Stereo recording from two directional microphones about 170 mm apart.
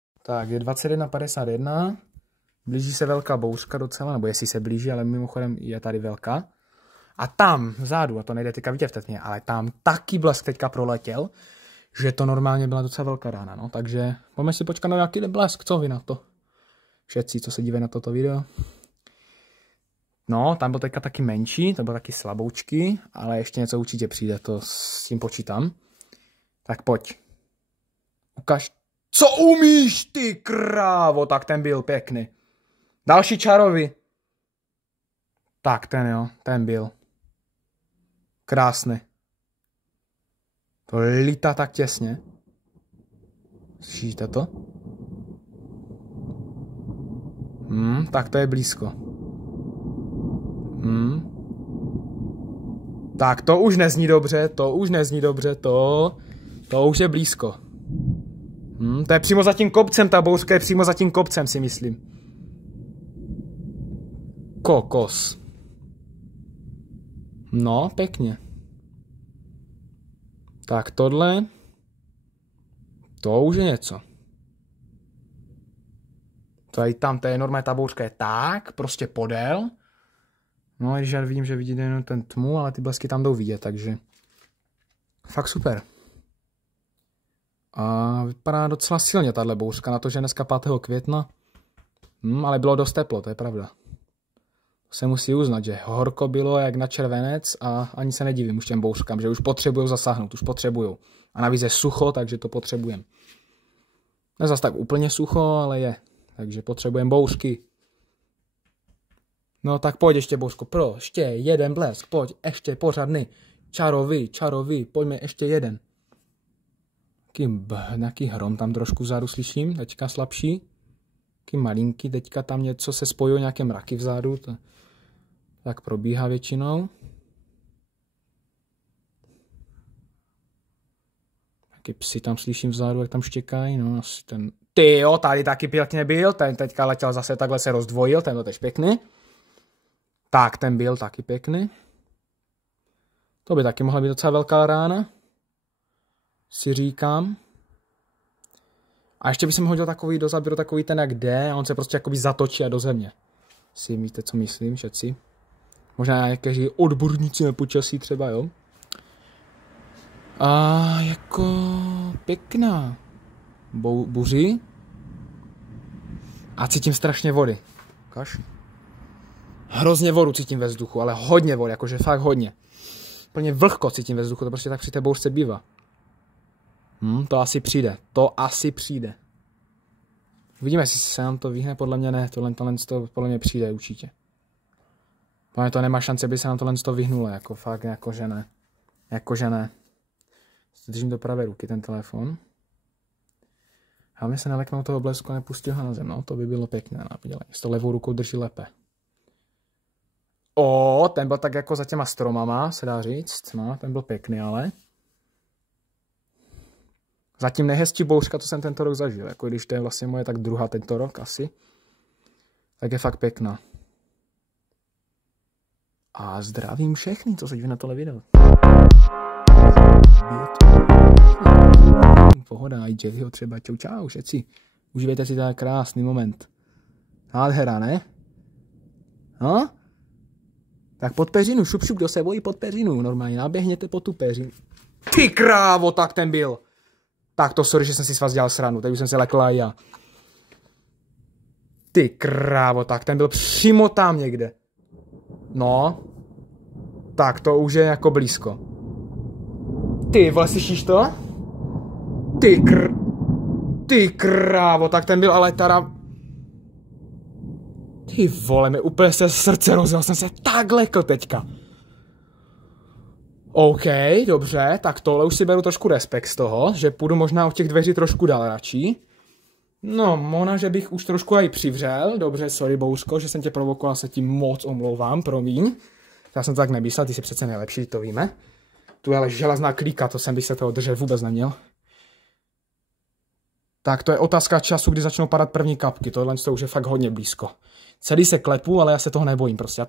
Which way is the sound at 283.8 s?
25° right (ahead or behind).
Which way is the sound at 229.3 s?
15° right (ahead or behind).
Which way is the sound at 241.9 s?
20° right (ahead or behind).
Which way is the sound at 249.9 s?
5° right (ahead or behind).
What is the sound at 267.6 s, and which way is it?
Speech, 25° right (ahead or behind).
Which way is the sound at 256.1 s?
45° right (ahead or behind).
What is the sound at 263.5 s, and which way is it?
Speech, 30° right (ahead or behind).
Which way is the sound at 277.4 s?
20° right (ahead or behind).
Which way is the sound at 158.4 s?
35° right (ahead or behind).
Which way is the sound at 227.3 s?
20° right (ahead or behind).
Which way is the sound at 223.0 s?
25° right (ahead or behind).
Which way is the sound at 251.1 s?
30° right (ahead or behind).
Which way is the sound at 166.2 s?
45° right (ahead or behind).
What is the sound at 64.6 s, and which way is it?
Speech, 30° right (ahead or behind).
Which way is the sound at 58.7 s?
30° right (ahead or behind).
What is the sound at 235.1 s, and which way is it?
Speech, 10° right (ahead or behind).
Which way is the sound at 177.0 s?
40° right (ahead or behind).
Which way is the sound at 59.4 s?
10° right (ahead or behind).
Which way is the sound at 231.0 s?
15° right (ahead or behind).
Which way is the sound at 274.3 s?
45° right (ahead or behind).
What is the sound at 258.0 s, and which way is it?
Speech, 35° right (ahead or behind).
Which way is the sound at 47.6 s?
30° right (ahead or behind).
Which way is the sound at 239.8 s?
40° right (ahead or behind).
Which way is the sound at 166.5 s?
35° right (ahead or behind).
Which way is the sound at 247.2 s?
20° right (ahead or behind).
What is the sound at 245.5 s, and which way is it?
Speech, 20° right (ahead or behind).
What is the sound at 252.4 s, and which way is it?
Speech, 20° right (ahead or behind).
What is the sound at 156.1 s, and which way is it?
Speech, 25° right (ahead or behind).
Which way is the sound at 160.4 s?
30° right (ahead or behind).